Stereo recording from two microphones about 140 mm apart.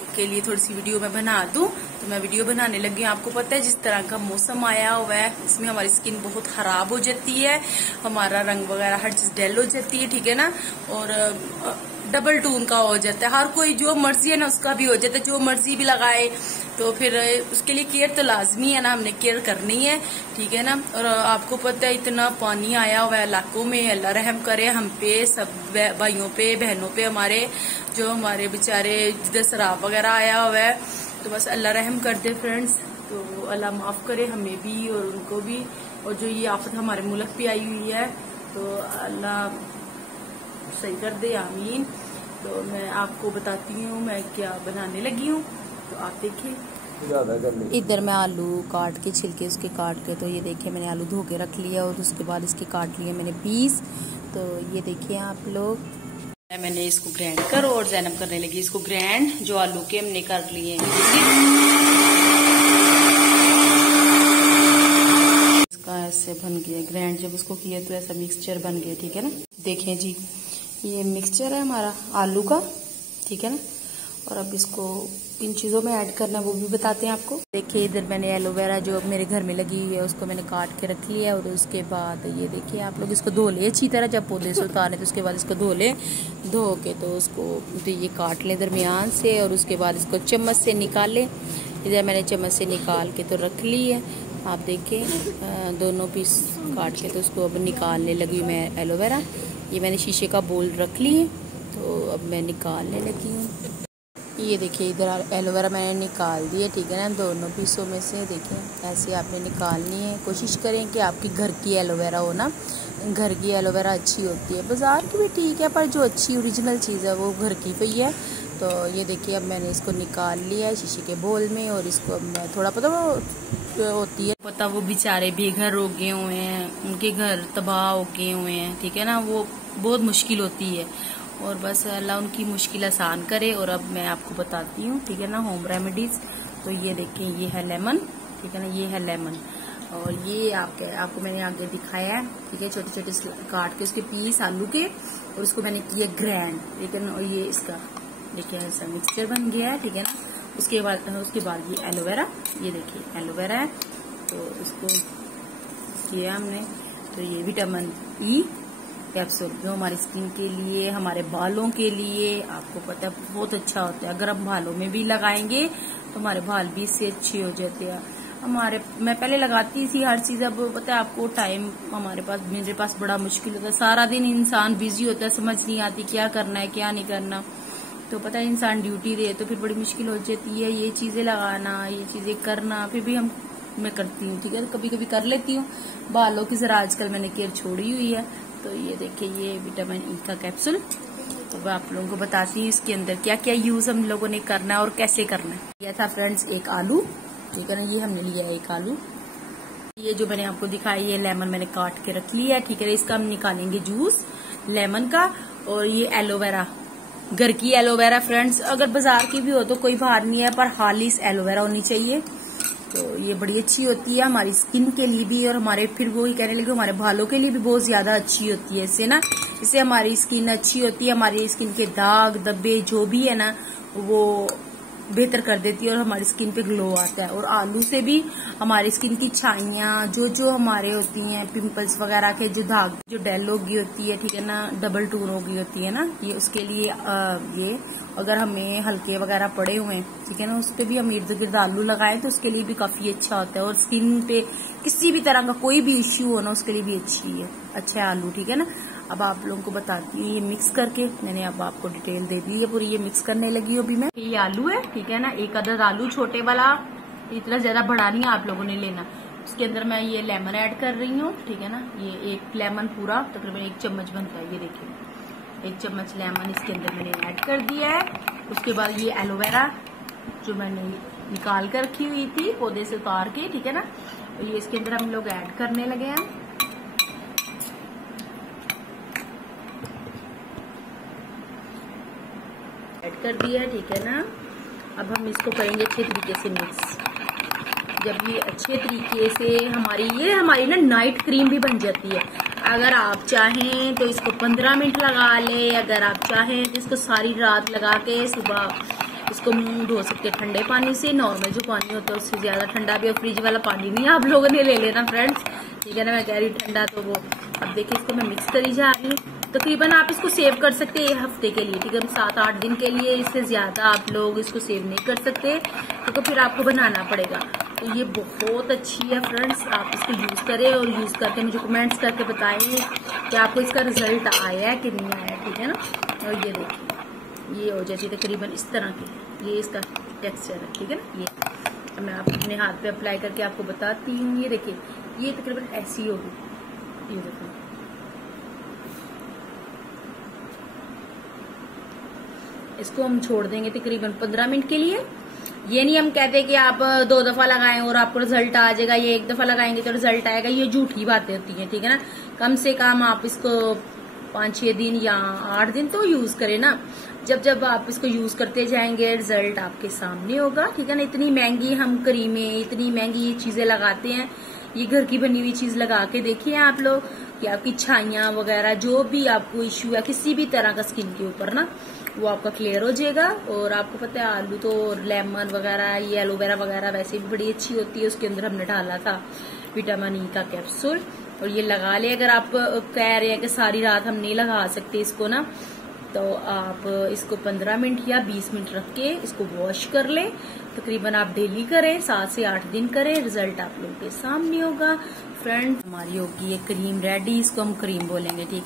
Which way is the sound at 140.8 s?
20° right (ahead or behind).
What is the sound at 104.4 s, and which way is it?
Speech, 40° right (ahead or behind).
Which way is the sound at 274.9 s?
5° left (ahead or behind).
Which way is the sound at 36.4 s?
5° left (ahead or behind).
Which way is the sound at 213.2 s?
15° right (ahead or behind).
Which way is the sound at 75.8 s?
20° right (ahead or behind).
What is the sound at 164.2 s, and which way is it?
A woman's voice, 15° right (ahead or behind).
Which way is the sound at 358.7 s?
20° left (ahead or behind).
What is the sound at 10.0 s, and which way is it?
A woman's voice, 15° left (ahead or behind).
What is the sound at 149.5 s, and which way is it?
Speech, 20° right (ahead or behind).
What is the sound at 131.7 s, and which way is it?
A woman's voice, 5° right (ahead or behind).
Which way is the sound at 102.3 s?
40° right (ahead or behind).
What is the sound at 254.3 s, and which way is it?
A woman's voice, 30° left (ahead or behind).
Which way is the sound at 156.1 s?
15° right (ahead or behind).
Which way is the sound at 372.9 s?
30° left (ahead or behind).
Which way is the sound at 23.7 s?
15° left (ahead or behind).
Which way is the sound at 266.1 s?
20° left (ahead or behind).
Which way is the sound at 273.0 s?
15° left (ahead or behind).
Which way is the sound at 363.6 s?
20° left (ahead or behind).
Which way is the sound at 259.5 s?
30° left (ahead or behind).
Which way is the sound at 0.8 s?
15° left (ahead or behind).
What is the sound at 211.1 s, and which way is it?
A woman's voice, 15° right (ahead or behind).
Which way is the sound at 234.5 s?
15° right (ahead or behind).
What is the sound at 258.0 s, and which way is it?
Speech, 30° left (ahead or behind).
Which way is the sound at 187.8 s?
15° right (ahead or behind).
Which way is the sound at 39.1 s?
15° left (ahead or behind).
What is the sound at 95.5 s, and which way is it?
Speech, 40° right (ahead or behind).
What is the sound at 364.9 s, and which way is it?
A woman's voice, 20° left (ahead or behind).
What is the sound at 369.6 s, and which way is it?
A woman's voice, 30° left (ahead or behind).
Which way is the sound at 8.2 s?
15° left (ahead or behind).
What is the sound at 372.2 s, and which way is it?
Speech, 15° left (ahead or behind).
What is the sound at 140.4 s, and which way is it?
Speech, 20° right (ahead or behind).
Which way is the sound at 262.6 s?
15° left (ahead or behind).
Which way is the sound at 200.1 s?
10° right (ahead or behind).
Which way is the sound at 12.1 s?
15° left (ahead or behind).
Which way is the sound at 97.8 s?
40° right (ahead or behind).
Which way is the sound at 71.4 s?
10° right (ahead or behind).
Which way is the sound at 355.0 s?
20° left (ahead or behind).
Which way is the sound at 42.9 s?
15° left (ahead or behind).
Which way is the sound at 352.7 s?
15° left (ahead or behind).